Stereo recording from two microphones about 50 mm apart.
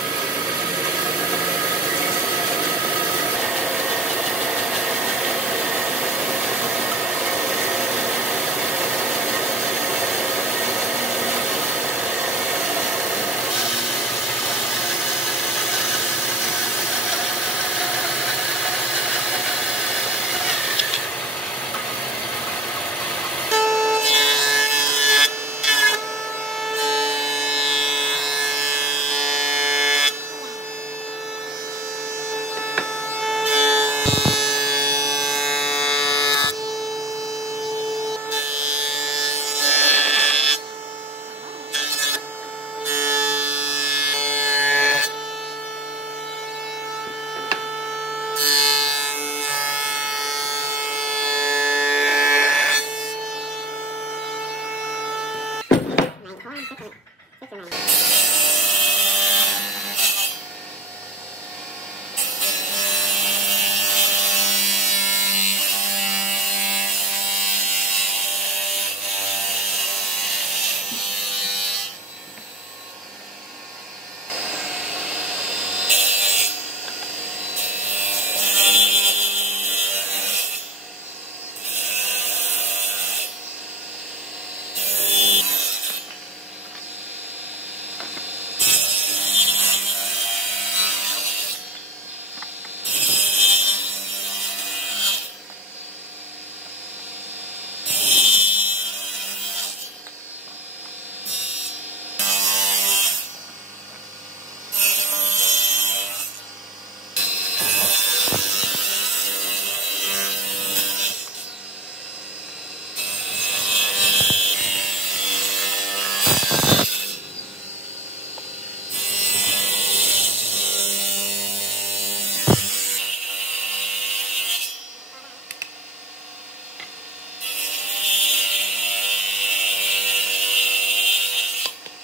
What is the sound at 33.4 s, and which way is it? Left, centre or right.
Bagpipes, centre.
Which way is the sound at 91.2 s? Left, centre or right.
Centre.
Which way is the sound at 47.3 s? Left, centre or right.
Centre.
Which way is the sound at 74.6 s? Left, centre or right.
Centre.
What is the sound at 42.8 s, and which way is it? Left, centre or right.
Music, right.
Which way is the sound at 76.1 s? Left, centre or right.
Centre.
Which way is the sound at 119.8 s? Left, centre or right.
Right.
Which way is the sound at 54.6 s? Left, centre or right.
Centre.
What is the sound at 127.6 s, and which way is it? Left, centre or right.
Wood, centre.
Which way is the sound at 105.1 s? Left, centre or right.
Centre.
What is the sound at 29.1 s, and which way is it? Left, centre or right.
Electric shaver, centre.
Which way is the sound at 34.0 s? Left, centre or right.
Centre.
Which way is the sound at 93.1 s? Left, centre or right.
Centre.